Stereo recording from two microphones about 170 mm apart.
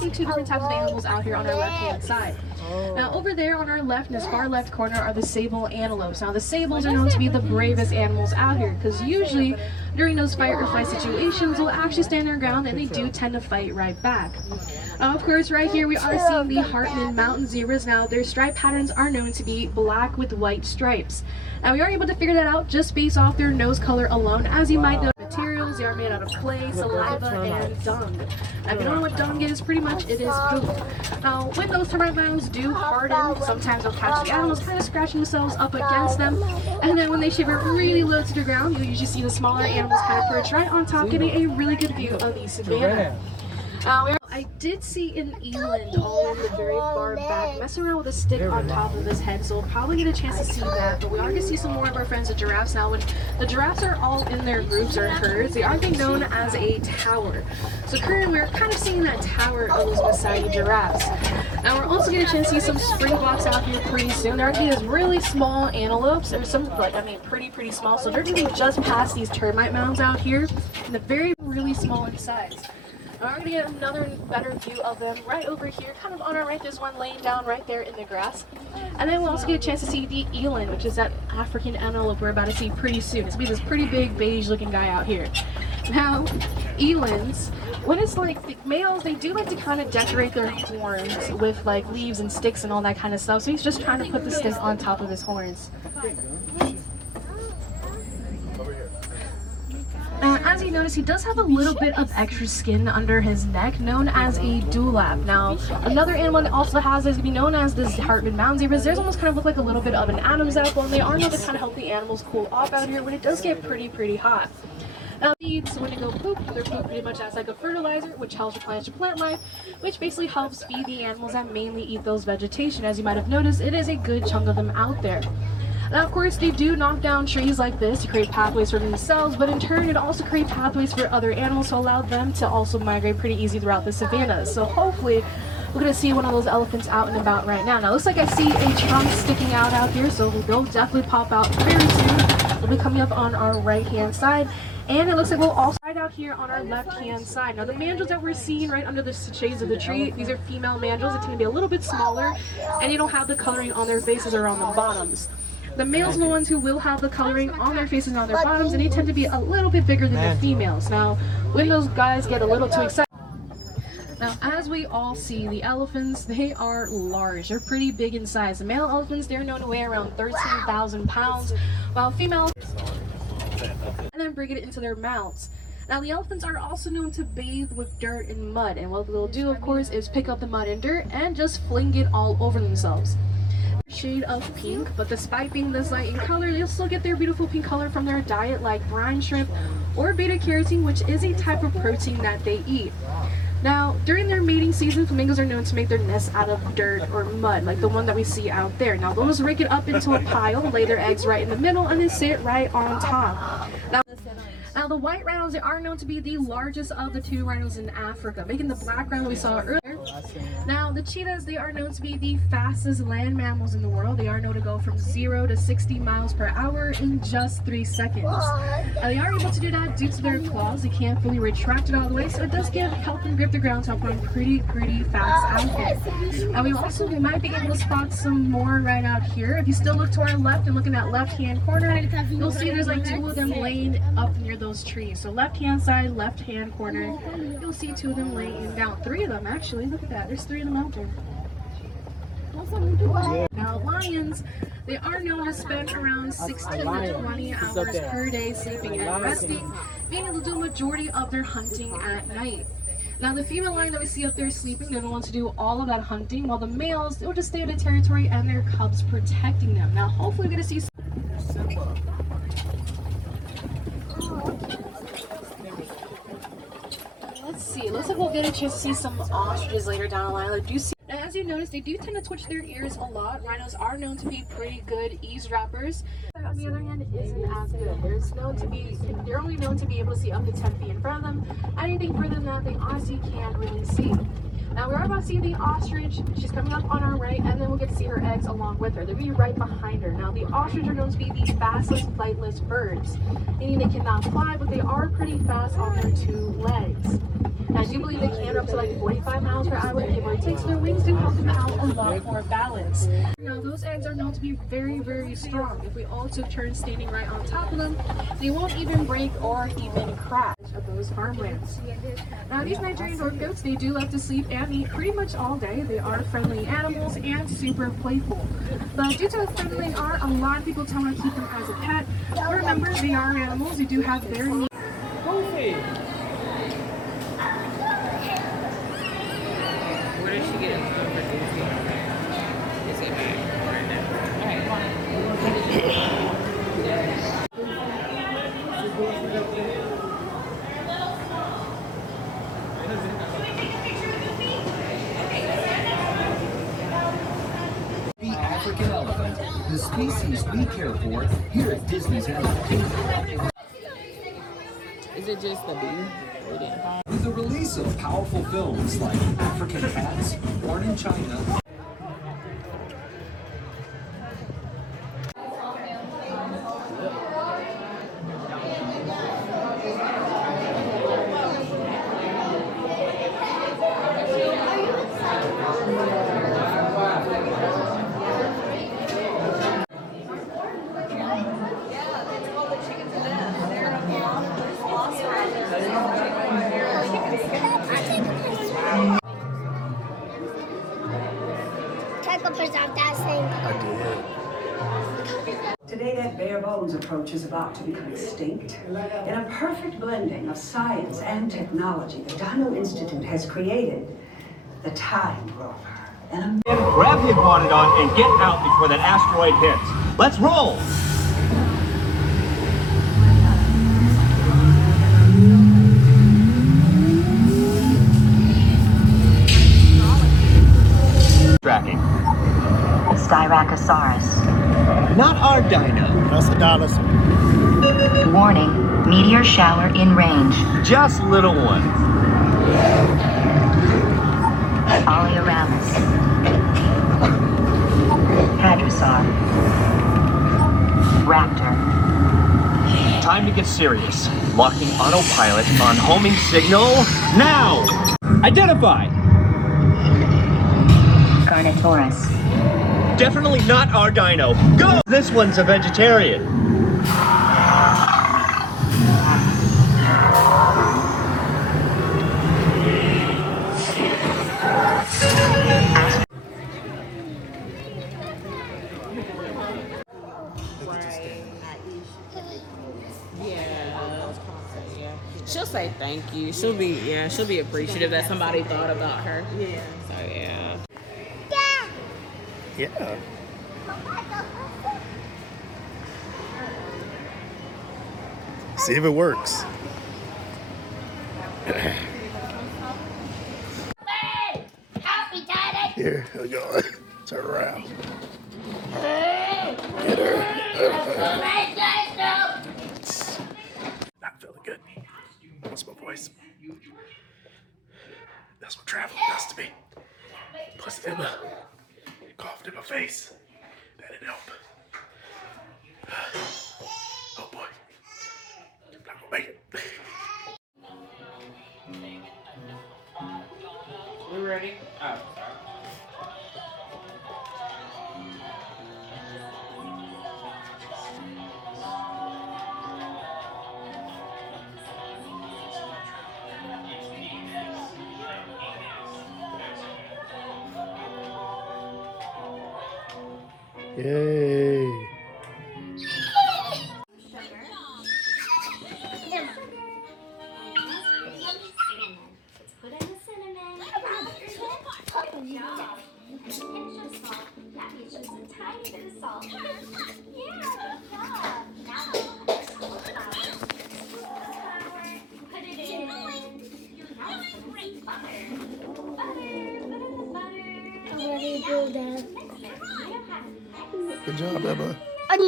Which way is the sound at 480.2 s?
80° left.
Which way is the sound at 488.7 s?
20° right (ahead or behind).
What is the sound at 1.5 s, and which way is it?
Speech, 5° right (ahead or behind).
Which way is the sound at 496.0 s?
20° right (ahead or behind).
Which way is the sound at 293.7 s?
5° left (ahead or behind).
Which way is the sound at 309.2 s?
Centre (ahead or behind).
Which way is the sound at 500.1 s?
25° right (ahead or behind).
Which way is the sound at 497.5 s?
40° right (ahead or behind).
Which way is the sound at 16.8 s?
Centre (ahead or behind).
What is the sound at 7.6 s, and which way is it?
A woman's voice, 75° left (ahead or behind).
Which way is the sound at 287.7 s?
5° left (ahead or behind).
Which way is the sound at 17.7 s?
65° left (ahead or behind).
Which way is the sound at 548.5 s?
65° right (ahead or behind).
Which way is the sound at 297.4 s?
5° left (ahead or behind).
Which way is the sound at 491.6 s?
10° right (ahead or behind).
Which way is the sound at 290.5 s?
5° left (ahead or behind).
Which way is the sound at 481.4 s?
5° right (ahead or behind).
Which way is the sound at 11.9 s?
65° left (ahead or behind).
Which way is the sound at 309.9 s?
15° right (ahead or behind).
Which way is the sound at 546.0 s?
Centre (ahead or behind).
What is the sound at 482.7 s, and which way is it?
A man's voice, 15° right (ahead or behind).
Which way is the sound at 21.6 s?
70° left (ahead or behind).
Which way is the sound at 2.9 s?
70° left (ahead or behind).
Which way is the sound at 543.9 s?
5° left (ahead or behind).